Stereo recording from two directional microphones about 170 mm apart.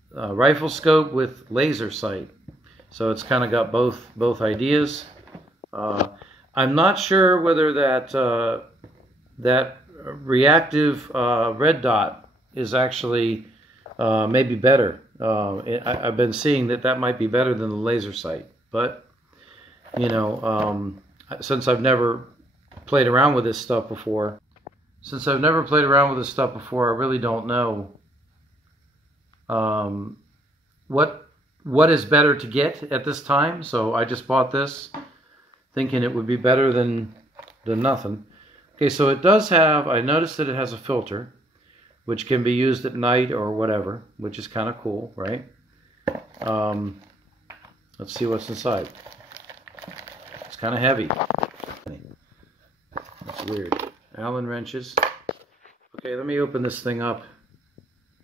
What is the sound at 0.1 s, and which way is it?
Speech, centre (ahead or behind).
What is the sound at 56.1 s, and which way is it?
Speech, 5° right (ahead or behind).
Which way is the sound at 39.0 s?
40° right (ahead or behind).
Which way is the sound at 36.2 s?
35° right (ahead or behind).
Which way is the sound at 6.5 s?
Centre (ahead or behind).